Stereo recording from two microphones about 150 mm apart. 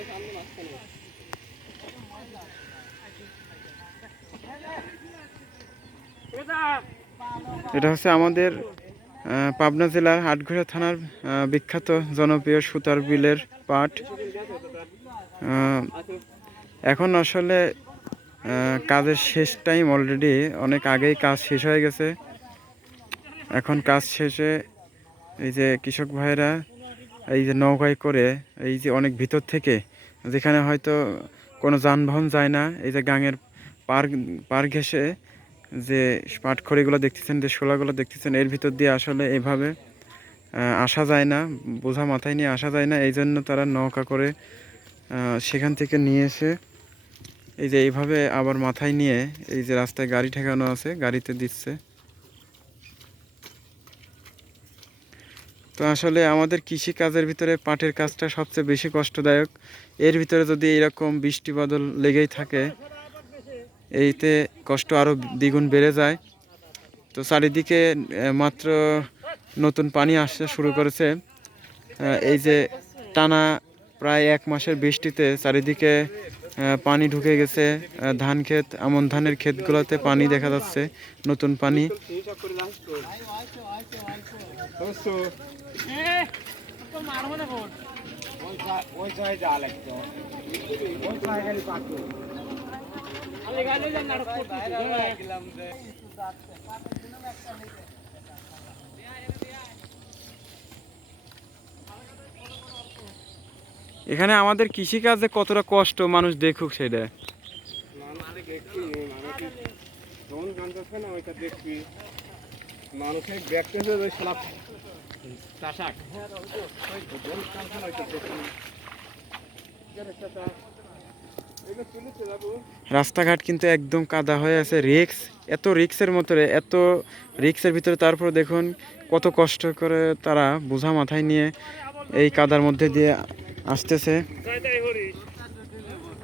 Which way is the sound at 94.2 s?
20° left (ahead or behind).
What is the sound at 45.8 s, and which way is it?
Speech, 25° left (ahead or behind).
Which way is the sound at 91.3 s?
35° right (ahead or behind).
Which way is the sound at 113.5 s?
40° right (ahead or behind).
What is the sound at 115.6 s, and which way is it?
Speech, 35° right (ahead or behind).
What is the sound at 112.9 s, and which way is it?
Speech, 50° right (ahead or behind).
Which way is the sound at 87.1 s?
30° right (ahead or behind).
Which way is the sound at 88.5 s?
45° right (ahead or behind).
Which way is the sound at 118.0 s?
5° right (ahead or behind).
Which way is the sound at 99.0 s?
45° left (ahead or behind).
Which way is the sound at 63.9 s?
Centre (ahead or behind).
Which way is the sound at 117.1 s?
30° right (ahead or behind).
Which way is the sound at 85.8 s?
35° right (ahead or behind).